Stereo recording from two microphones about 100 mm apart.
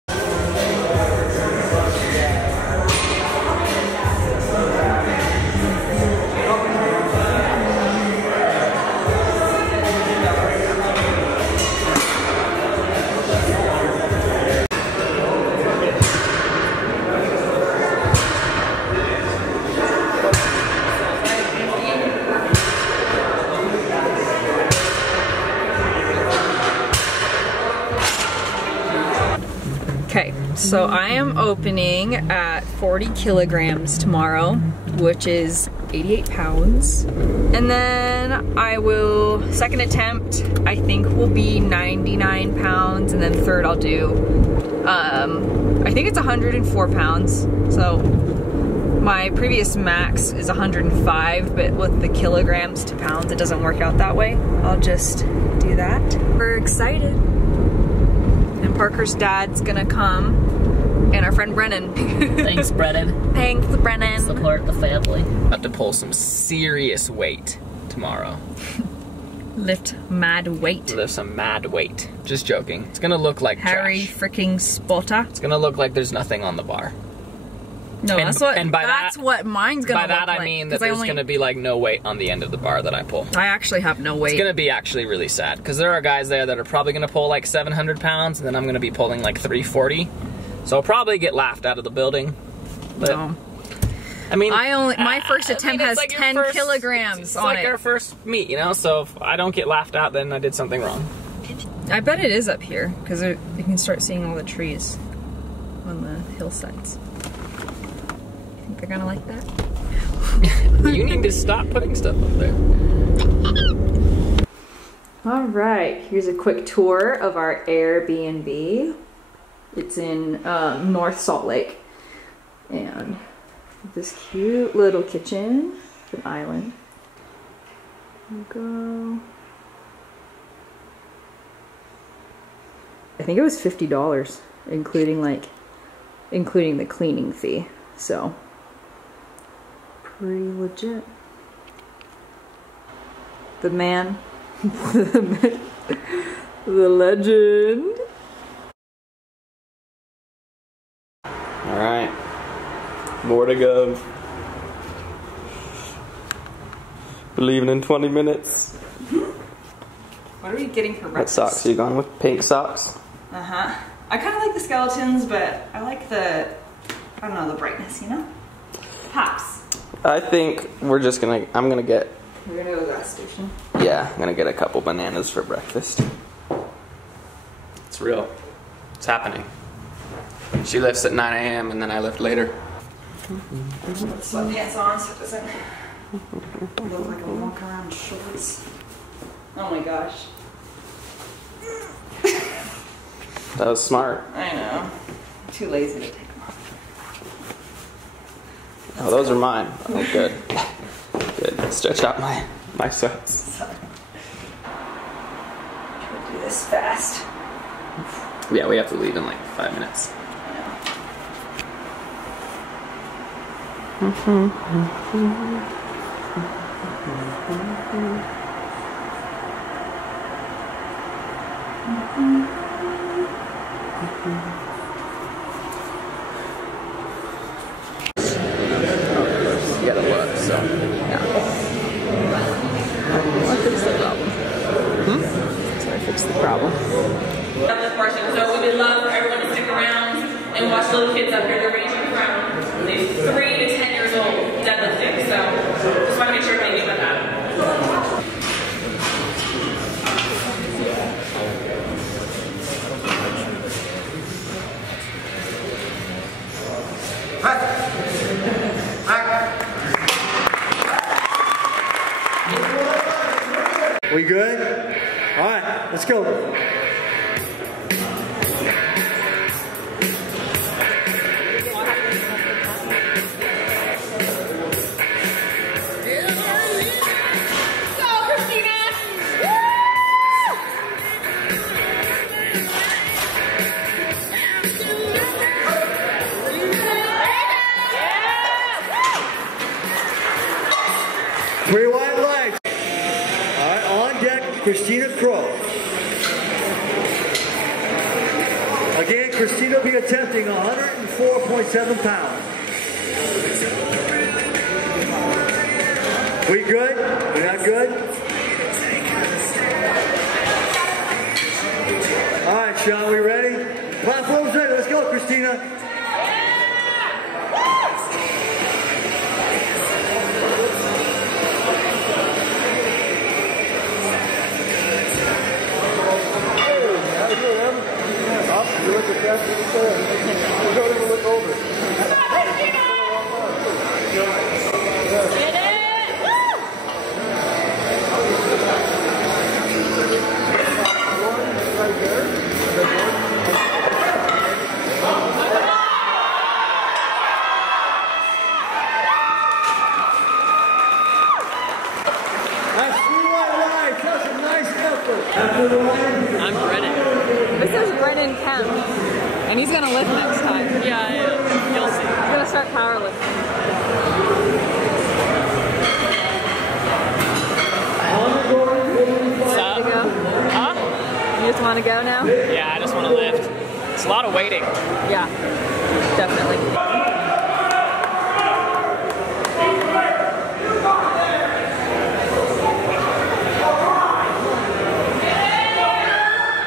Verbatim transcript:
Okay, so I am opening at forty kilograms tomorrow, which is eighty-eight pounds. And then I will, second attempt, I think will be ninety-nine pounds, and then third I'll do, um, I think it's one hundred four pounds. So my previous max is one hundred five, but with the kilograms to pounds, it doesn't work out that way. I'll just do that. We're excited. And Parker's dad's gonna come, and our friend Brennan. Thanks, Brennan. Thanks, Brennan. Support the family. I have to pull some serious weight tomorrow. Lift mad weight. Lift some mad weight. Just joking. It's gonna look like Harry freaking Spotter. It's gonna look like there's nothing on the bar. No, and, that's what. And by that's that, what mine's gonna. By that look I mean like, that there's only... gonna be like no weight on the end of the bar that I pull. I actually have no weight. It's gonna be actually really sad because there are guys there that are probably gonna pull like seven hundred pounds, and then I'm gonna be pulling like three forty. So I'll probably get laughed out of the building. But no. I mean, I only my first attempt I mean, has like ten first, kilograms it's on like it. It's like our first meet, you know. So if I don't get laughed out, then I did something wrong. I bet it is up here because you can start seeing all the trees on the hillsides. They're gonna like that. You need to stop putting stuff up there. All right, here's a quick tour of our Airbnb. It's in uh, North Salt Lake. And this cute little kitchen, an island. There we go. I think it was fifty dollars, including like, including the cleaning fee. So. Pretty legit. The man, the, the legend. All right, more to go. We're leaving in twenty minutes. What are we getting for breakfast? What socks are you going with? Pink socks? Uh-huh. I kind of like the skeletons, but I like the, I don't know, the brightness, you know? Pops. I think we're just gonna, I'm gonna get... We're gonna go to the gas station? Yeah, I'm gonna get a couple bananas for breakfast. It's real. It's happening. She lifts at nine A M and then I lift later. Put sweatpants on so it doesn't look like I walk around shorts. Oh my gosh. That was smart. I know. I'm too lazy to take them off. Oh, those are mine. Oh, good. Good. Stretch out my, my sweats. Sorry. I'm trying to do this fast. Yeah, we have to leave in like five minutes. You gotta look, so yeah. I fixed the problem. Hmm? So I fixed the problem. So we would love for everyone to stick around and watch little kids up here. They're ranging from three to ten years old deadlifting. So just want to make sure everybody knew about that. We good? All right, let's go. Three white lights. All right, on deck, Christina Crow. Again, Christina will be attempting one hundred four point seven pounds. We good? We not good? All right, Sean, we ready? Platform's ready. Let's go, Christina. You look at that, you don't even look over. Get it! Woo! One right there. That's three white lights. That's a nice effort. After the line, I'm Brennan. This is Brennan Kemp, and he's gonna lift next time. Yeah, yeah, you'll see. He's gonna start powerlifting. What's up? To go? Huh? You just want to go now? Yeah, I just want to lift. It's a lot of waiting. Yeah, definitely.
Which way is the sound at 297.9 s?
55° right (ahead or behind).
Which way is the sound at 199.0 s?
Centre (ahead or behind).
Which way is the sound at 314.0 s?
55° right (ahead or behind).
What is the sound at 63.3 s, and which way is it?
Speech, centre (ahead or behind).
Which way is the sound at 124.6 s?
10° left (ahead or behind).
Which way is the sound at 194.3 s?
Centre (ahead or behind).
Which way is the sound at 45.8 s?
5° left (ahead or behind).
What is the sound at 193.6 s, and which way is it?
Speech, 15° left (ahead or behind).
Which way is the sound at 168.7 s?
15° left (ahead or behind).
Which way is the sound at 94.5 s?
10° left (ahead or behind).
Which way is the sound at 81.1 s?
10° right (ahead or behind).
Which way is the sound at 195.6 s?
15° right (ahead or behind).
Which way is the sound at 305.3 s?
55° right (ahead or behind).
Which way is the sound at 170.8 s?
5° left (ahead or behind).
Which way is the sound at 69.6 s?
10° left (ahead or behind).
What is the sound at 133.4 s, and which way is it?
Speech, 5° left (ahead or behind).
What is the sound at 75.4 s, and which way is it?
Speech, 15° right (ahead or behind).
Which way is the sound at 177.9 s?
5° right (ahead or behind).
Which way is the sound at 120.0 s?
5° left (ahead or behind).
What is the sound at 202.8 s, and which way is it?
Speech, 15° left (ahead or behind).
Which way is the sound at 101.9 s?
10° left (ahead or behind).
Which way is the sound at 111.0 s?
15° right (ahead or behind).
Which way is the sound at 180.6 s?
Centre (ahead or behind).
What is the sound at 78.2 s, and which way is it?
Speech, 15° right (ahead or behind).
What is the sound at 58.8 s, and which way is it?
Speech, 5° left (ahead or behind).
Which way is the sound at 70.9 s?
15° right (ahead or behind).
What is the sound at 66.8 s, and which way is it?
Speech, 10° right (ahead or behind).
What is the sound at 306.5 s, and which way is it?
A man's voice, 50° right (ahead or behind).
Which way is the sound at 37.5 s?
Centre (ahead or behind).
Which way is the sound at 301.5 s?
55° right (ahead or behind).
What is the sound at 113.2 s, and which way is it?
Cat, 5° left (ahead or behind).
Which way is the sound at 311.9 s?
55° right (ahead or behind).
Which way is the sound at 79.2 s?
10° left (ahead or behind).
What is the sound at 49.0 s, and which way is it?
Speech, 5° left (ahead or behind).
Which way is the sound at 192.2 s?
Centre (ahead or behind).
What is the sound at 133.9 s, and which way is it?
Speech, 20° left (ahead or behind).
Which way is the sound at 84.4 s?
5° right (ahead or behind).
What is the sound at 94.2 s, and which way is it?
Speech, 10° right (ahead or behind).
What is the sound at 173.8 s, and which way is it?
Speech, 15° left (ahead or behind).